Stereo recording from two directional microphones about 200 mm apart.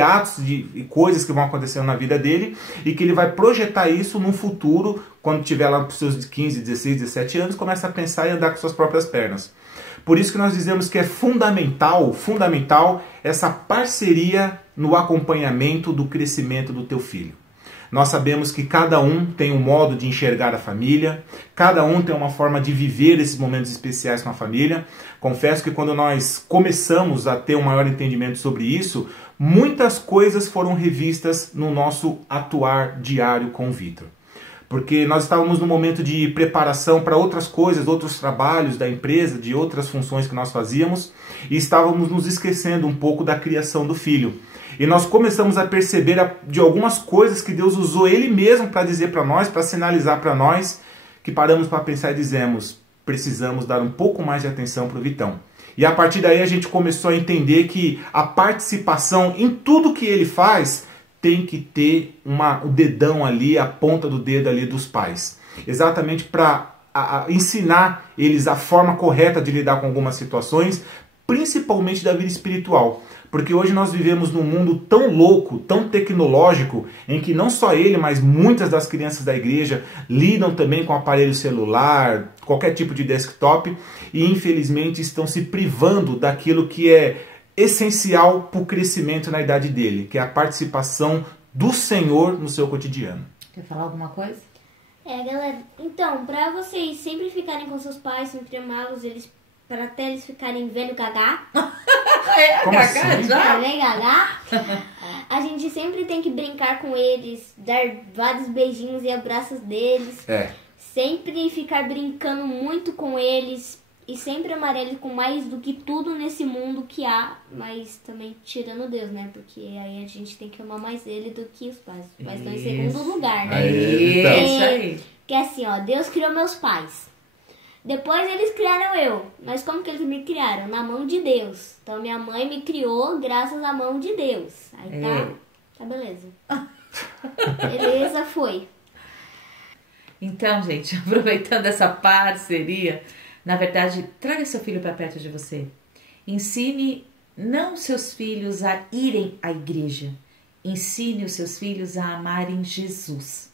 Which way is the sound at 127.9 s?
30° right (ahead or behind).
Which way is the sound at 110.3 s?
15° right (ahead or behind).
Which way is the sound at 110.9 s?
30° right (ahead or behind).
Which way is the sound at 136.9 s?
15° right (ahead or behind).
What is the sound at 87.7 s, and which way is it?
Speech, 15° right (ahead or behind).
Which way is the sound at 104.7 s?
30° right (ahead or behind).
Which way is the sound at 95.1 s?
30° right (ahead or behind).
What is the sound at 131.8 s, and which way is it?
A woman's voice, 30° right (ahead or behind).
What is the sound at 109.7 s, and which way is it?
A woman's voice, 35° right (ahead or behind).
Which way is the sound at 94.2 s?
40° right (ahead or behind).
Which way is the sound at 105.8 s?
30° right (ahead or behind).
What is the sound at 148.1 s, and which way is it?
A woman's voice, 50° right (ahead or behind).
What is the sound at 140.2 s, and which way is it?
A woman's voice, 50° right (ahead or behind).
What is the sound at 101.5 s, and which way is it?
Speech, 50° right (ahead or behind).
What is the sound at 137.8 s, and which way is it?
A woman's voice, 35° right (ahead or behind).